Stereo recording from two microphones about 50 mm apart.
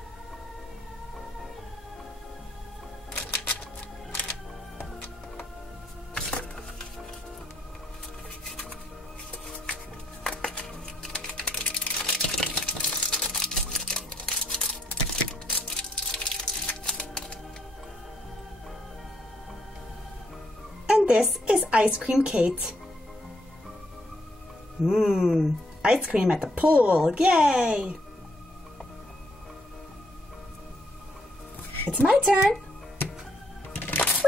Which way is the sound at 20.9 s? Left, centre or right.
Centre.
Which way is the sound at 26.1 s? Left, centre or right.
Centre.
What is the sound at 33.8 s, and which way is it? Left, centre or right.
Music, left.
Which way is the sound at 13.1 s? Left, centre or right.
Centre.